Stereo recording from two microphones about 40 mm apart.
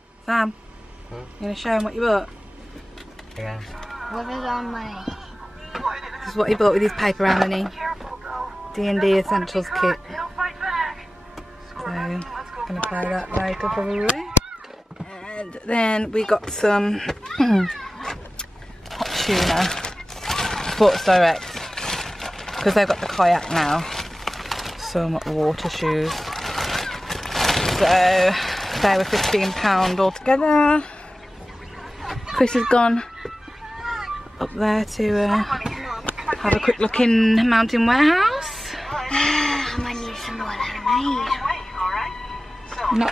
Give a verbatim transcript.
Sam, hmm? You gonna show him what you bought? Yeah. What is our money? This is what he bought with his paper Alany. D and D Essentials kit. So, gonna play that later probably. And then we got some hot tuna. Sports Direct. Because they've got the kayak now. Some water shoes. So they were fifteen pounds altogether. Chris has gone up there to uh, have a quick look in Mountain Warehouse. I might need some more lemonade. Not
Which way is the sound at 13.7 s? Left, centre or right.
Centre.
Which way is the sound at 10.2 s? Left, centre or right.
Centre.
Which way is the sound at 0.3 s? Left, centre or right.
Centre.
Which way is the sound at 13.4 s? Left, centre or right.
Centre.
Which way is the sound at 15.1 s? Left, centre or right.
Left.